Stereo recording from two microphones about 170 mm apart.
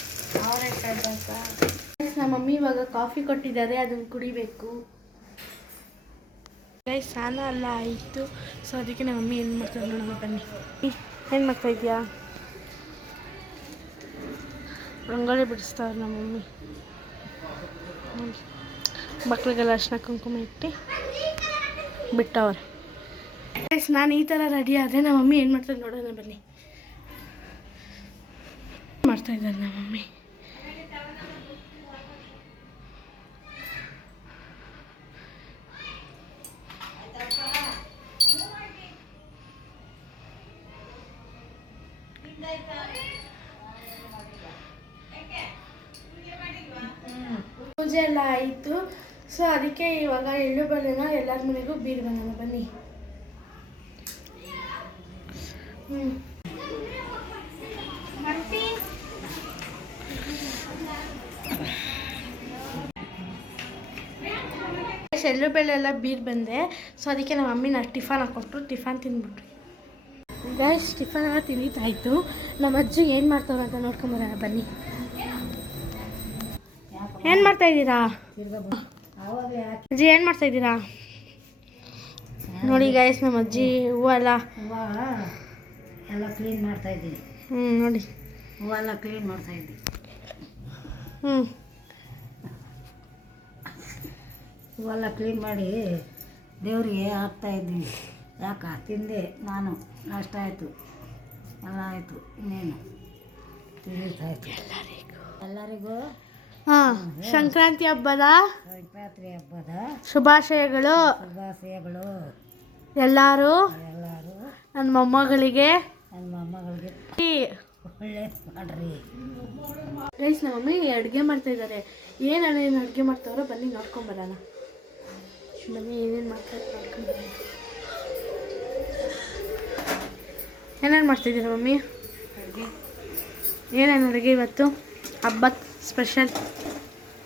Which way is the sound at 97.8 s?
15° left (ahead or behind).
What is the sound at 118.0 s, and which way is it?
Speech, 5° right (ahead or behind).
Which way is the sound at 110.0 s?
20° left (ahead or behind).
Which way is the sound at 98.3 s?
10° right (ahead or behind).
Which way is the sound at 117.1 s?
10° left (ahead or behind).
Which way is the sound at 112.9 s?
15° left (ahead or behind).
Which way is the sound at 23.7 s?
10° right (ahead or behind).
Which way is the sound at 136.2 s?
5° right (ahead or behind).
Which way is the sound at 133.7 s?
15° right (ahead or behind).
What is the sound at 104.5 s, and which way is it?
A woman's voice, 45° left (ahead or behind).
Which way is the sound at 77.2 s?
5° left (ahead or behind).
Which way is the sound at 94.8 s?
10° right (ahead or behind).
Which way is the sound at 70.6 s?
30° right (ahead or behind).